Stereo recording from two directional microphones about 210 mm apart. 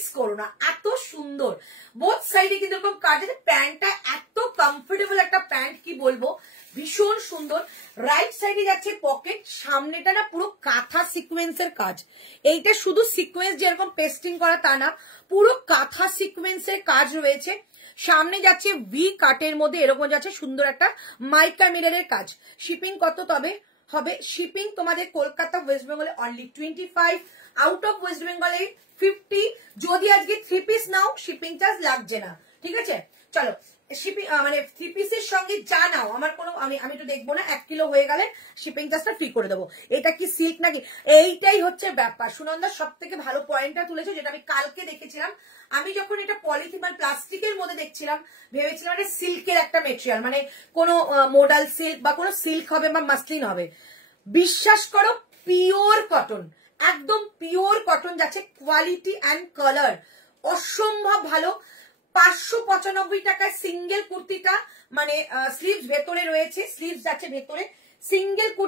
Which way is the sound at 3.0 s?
15° left (ahead or behind).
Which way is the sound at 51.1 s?
15° left (ahead or behind).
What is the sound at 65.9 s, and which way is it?
A woman's voice, 15° left (ahead or behind).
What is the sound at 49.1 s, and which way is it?
A woman's voice, 15° left (ahead or behind).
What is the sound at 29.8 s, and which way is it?
A woman's voice, 15° left (ahead or behind).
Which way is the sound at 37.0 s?
15° left (ahead or behind).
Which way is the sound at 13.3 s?
20° left (ahead or behind).